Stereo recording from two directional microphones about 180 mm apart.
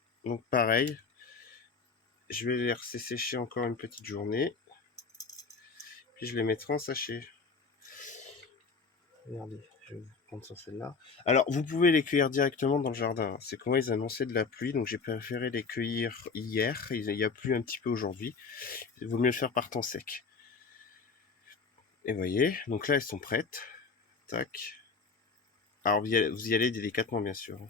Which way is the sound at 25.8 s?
50° left (ahead or behind).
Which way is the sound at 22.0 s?
50° left (ahead or behind).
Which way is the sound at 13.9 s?
60° left (ahead or behind).